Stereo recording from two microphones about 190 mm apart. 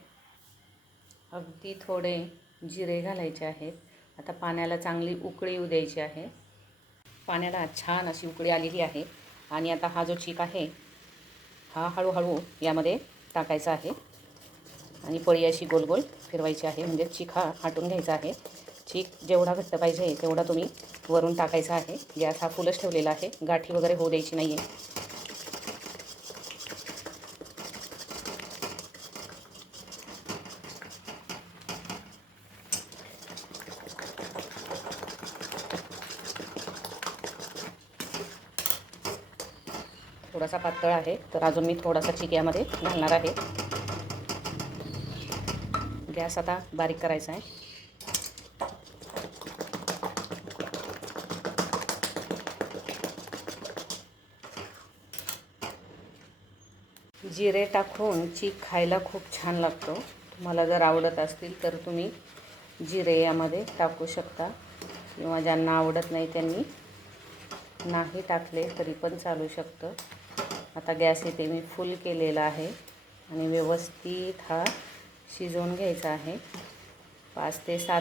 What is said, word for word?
अगदी थोडे जिरे घालायचे आहेत. आता पाण्याला चांगली उकळी येऊ द्यायची आहे. पाण्याला छान अशी उकळी आलेली आहे आणि आता हा जो चीक आहे हा हळूहळू यामध्ये टाकायचा आहे आणि पळी अशी गोल गोल फिरवायची आहे. म्हणजे चीक हा हाटून घ्यायचा आहे. चीक जेवढा घट्ट पाहिजे तेवढा तुम्ही वरून टाकायचा आहे. गॅस हा फुलच ठेवलेला आहे, गाठी वगैरे होऊ द्यायची नाही आहे. थोडासा पातळ आहे तर अजून मी थोडासा चीक यामध्ये घालणार आहे. गॅस आता बारीक करायचा आहे. जिरे टाकून चीक खायला खूप छान लागतो. तुम्हाला जर आवडत असतील तर तुम्ही जिरे यामध्ये टाकू शकता किंवा ज्यांना आवडत नाही त्यांनी नाही टाकले तरी पण चालू शकतं. आता गॅस इथे मी फुल केलेला आहे आणि व्यवस्थित हा शिजवून घ्यायचा आहे. पाच ते सात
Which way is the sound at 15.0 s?
Centre (ahead or behind).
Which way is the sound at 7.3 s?
35° left (ahead or behind).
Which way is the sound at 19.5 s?
5° right (ahead or behind).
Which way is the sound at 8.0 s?
20° left (ahead or behind).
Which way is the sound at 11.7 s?
Centre (ahead or behind).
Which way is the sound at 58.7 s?
10° left (ahead or behind).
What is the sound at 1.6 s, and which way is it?
A woman's voice, 5° left (ahead or behind).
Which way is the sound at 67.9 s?
20° left (ahead or behind).